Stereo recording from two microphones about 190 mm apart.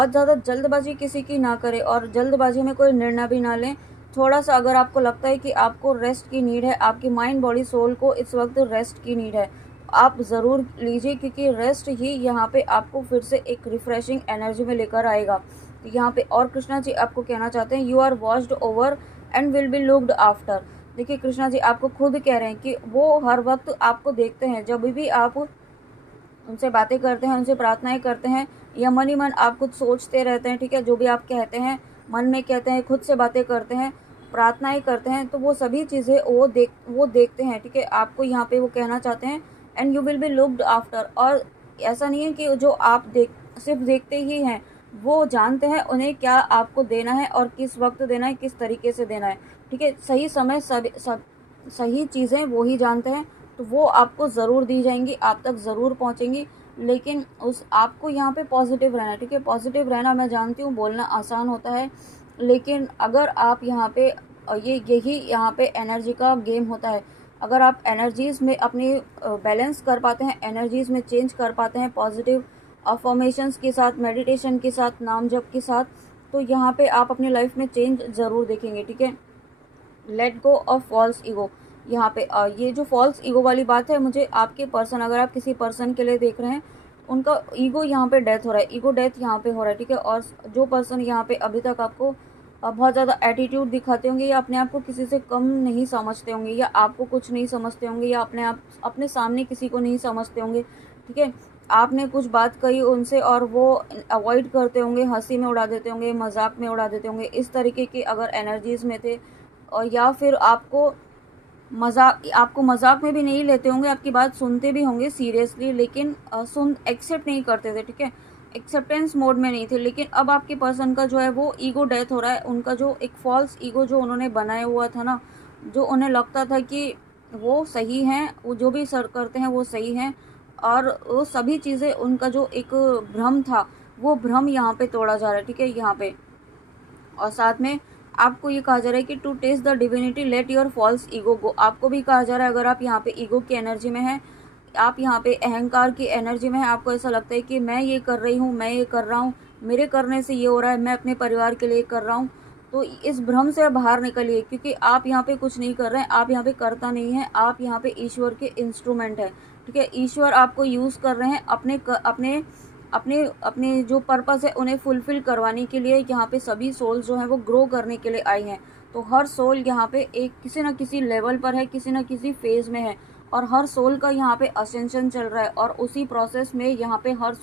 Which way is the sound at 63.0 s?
15° left (ahead or behind).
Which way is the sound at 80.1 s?
10° left (ahead or behind).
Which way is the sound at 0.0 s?
5° left (ahead or behind).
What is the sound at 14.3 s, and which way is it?
A woman's voice, 10° left (ahead or behind).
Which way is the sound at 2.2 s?
25° left (ahead or behind).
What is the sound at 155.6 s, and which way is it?
A woman's voice, centre (ahead or behind).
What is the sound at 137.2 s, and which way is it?
A woman's voice, centre (ahead or behind).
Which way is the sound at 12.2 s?
5° left (ahead or behind).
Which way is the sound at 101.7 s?
10° left (ahead or behind).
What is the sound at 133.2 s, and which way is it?
A woman's voice, centre (ahead or behind).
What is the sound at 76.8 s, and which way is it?
A woman's voice, 15° left (ahead or behind).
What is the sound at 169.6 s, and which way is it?
A woman's voice, 5° left (ahead or behind).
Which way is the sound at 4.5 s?
20° left (ahead or behind).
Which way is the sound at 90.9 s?
10° left (ahead or behind).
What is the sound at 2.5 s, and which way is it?
Speech, 5° left (ahead or behind).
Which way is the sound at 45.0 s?
15° left (ahead or behind).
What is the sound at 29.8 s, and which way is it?
Speech, 20° left (ahead or behind).